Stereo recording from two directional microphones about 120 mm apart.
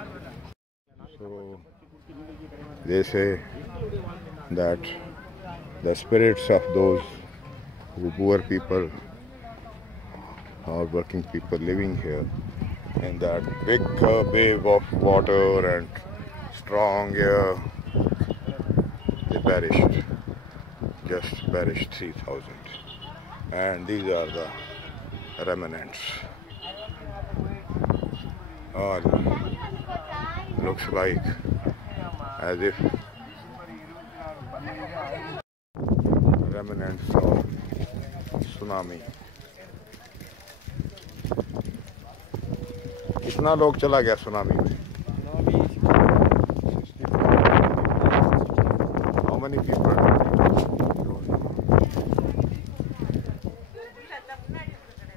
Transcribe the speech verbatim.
So they say that the spirits of those who poor people or working people living here in that big uh, wave of water and strong air, they perished, just perished three thousand, and these are the remnants. All looks like as if remnants of tsunami. कितना लोग चला गया tsunami में? How many people?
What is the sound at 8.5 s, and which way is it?
Speech, 20° left (ahead or behind).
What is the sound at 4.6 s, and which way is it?
A man's voice, 40° left (ahead or behind).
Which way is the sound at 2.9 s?
25° left (ahead or behind).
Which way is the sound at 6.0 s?
75° left (ahead or behind).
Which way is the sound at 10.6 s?
40° left (ahead or behind).